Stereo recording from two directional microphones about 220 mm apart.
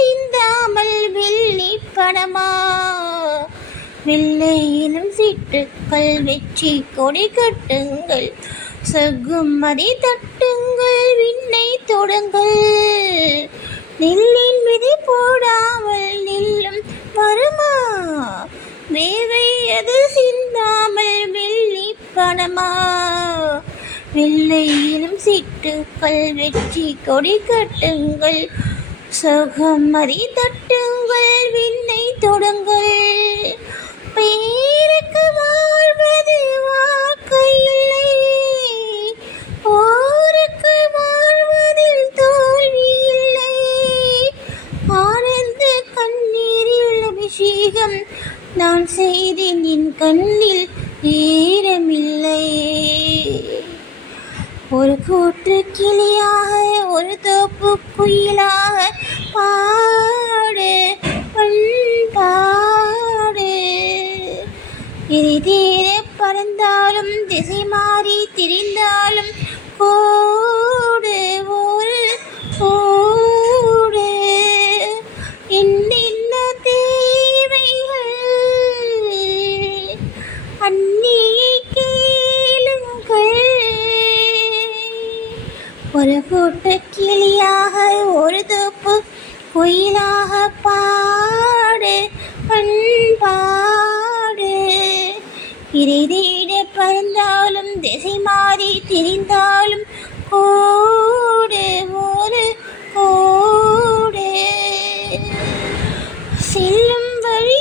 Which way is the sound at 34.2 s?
15° left (ahead or behind).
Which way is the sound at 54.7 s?
15° left (ahead or behind).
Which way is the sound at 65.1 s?
15° left (ahead or behind).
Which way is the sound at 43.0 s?
15° left (ahead or behind).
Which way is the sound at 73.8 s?
15° left (ahead or behind).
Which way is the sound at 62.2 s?
15° left (ahead or behind).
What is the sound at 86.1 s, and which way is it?
Female singing, 15° left (ahead or behind).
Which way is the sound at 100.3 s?
10° left (ahead or behind).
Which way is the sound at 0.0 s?
15° left (ahead or behind).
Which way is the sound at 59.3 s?
15° left (ahead or behind).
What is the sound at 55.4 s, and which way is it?
Child singing, 15° left (ahead or behind).